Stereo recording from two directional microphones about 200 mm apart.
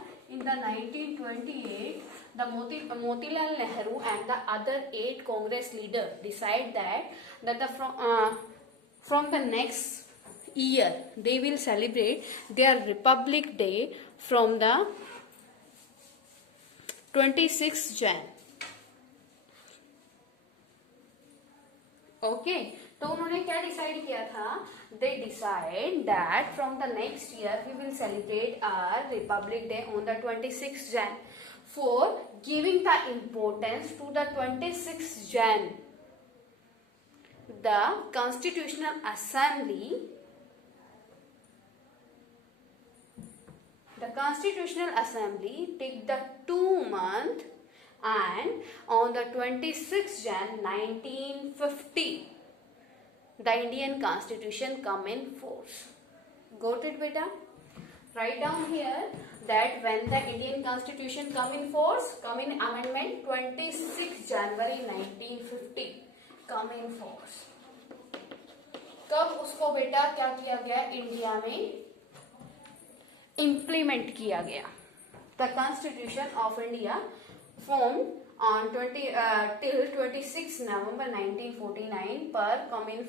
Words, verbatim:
In the nineteen twenty-eight, the Moti, Motilal Nehru and the other eight Congress leaders decide that that the from uh, from the next year they will celebrate their Republic Day from the twenty-sixth January. Okay, तो उन्होंने क्या decide किया था? They decide that from the next year we will celebrate our Republic Day on the twenty-sixth January for giving the importance to the twenty-sixth January. The Constitutional Assembly The Constitutional Assembly take the two month and on the twenty-sixth January nineteen fifty the Indian Constitution come in force. Got it, beta? Write down here that when the Indian Constitution come in force, come in amendment twenty-sixth January nineteen fifty come in force. कब उसको बेटा क्या किया गया India में implement किया गया? The Constitution of India formed on twenty uh, till twenty-sixth November nineteen forty-nine पर come in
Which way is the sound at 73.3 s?
10° left (ahead or behind).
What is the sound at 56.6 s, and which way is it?
A woman's voice, 15° right (ahead or behind).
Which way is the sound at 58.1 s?
Centre (ahead or behind).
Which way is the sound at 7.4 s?
15° right (ahead or behind).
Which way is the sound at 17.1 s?
30° left (ahead or behind).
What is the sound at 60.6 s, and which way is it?
A woman's voice, 25° left (ahead or behind).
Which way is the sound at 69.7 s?
15° left (ahead or behind).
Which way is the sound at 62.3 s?
10° left (ahead or behind).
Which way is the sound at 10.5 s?
55° left (ahead or behind).